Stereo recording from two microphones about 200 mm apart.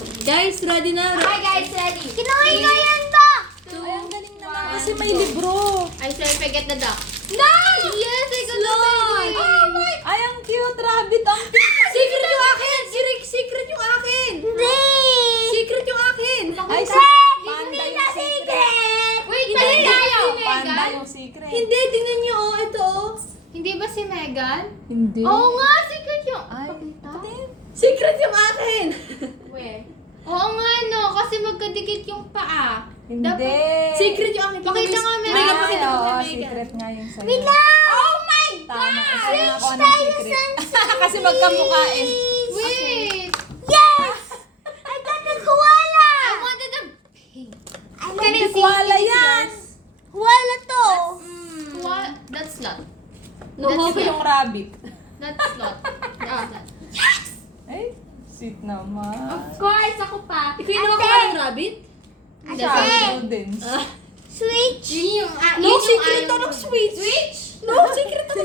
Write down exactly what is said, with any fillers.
Guys, ready na? Hi guys, ready. Kinain ko yan ba? Two, ay, ang galing naman. Kasi may libro. I swear, forget the duck. No! Yes, I got the penguin. Oh my! Ay, ang cute, rabbit. Ang cute. Secret yung akin. Secret yung akin. Hindi. Secret yung akin. Ay, hindi na secret. Wait, pala tayo. Panda yung secret. Hindi, tingnan niyo. Oh, ito oh. Hindi ba si Megan? Hindi. Oo nga, secret yung... Ay, secret yung akin. Weh. Oo nga no, kasi magkadikit yung paa. Hindi. Dapat, secret yung akin. Pakita nga Megan. Megan, pakita mo kay Megan. Secret nga yung sa'yo. Bigla! Oh my God! Switch tayo sa kasi magkamukha eh. Wait! Yes! I got the koala! I wanted the pink. I want the koala yan! Koala to! What? That's lot. Nuho ko yung rabbit. That's lot. That's lot. Yes! Ay, sweet naman. Of course, ako pa. Ikinuha ko ng rabbit? Siya, din. Switch! No, secret to ng switch! Switch? No, secret to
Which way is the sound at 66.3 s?
30° right (ahead or behind).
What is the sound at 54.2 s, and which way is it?
A woman's voice, 10° right (ahead or behind).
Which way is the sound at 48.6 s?
10° right (ahead or behind).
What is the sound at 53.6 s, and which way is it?
A woman's voice, 25° right (ahead or behind).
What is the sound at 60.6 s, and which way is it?
Speech, 30° right (ahead or behind).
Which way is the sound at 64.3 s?
5° right (ahead or behind).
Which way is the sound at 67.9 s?
25° right (ahead or behind).